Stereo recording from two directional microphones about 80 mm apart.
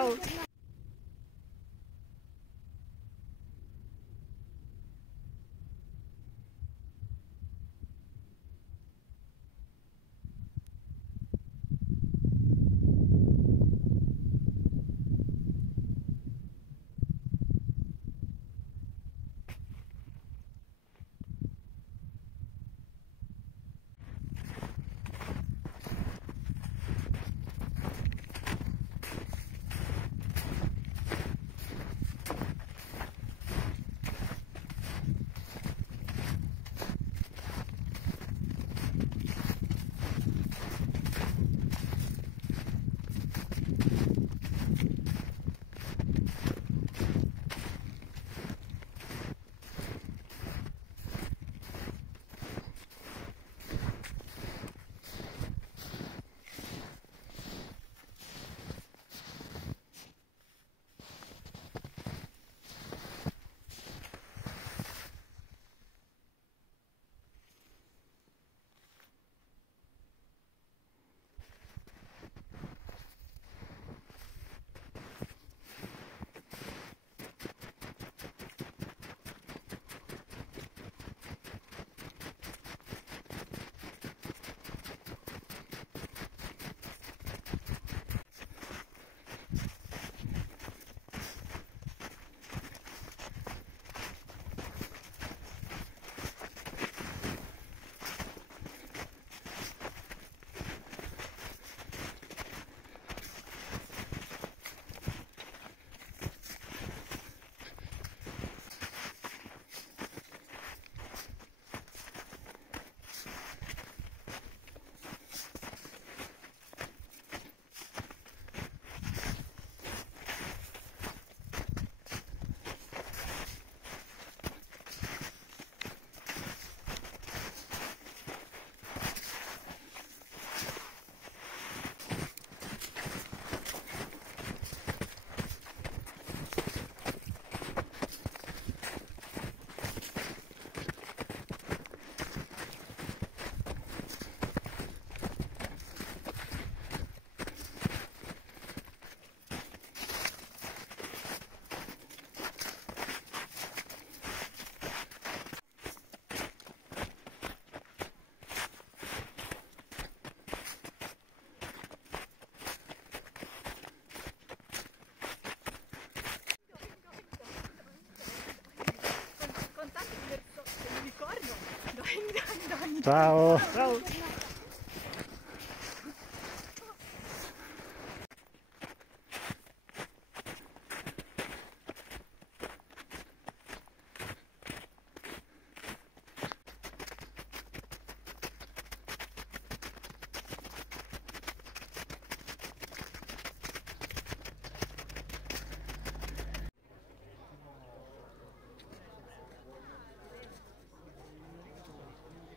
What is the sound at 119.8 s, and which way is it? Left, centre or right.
Walk, left.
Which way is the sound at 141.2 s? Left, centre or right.
Centre.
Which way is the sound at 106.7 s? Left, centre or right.
Centre.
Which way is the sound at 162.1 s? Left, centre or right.
Centre.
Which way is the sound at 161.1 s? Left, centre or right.
Centre.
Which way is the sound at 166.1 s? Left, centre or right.
Centre.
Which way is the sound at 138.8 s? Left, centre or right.
Left.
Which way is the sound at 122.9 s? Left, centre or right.
Left.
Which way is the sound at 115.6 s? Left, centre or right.
Left.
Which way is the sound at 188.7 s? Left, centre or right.
Centre.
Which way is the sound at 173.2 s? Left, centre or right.
Right.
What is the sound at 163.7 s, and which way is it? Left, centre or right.
Walk, centre.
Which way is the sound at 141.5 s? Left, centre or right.
Centre.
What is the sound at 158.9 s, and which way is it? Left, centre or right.
Walk, left.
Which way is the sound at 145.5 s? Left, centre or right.
Centre.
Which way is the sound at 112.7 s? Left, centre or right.
Left.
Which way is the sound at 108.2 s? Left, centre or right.
Centre.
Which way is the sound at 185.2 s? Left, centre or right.
Left.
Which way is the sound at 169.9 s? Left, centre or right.
Left.